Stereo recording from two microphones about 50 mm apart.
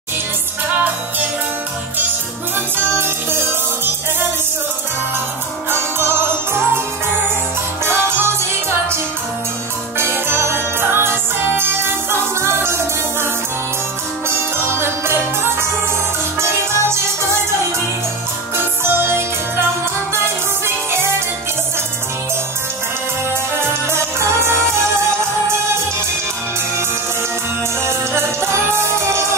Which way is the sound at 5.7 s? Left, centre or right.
Right.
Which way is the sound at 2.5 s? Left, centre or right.
Right.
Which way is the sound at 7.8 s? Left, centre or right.
Right.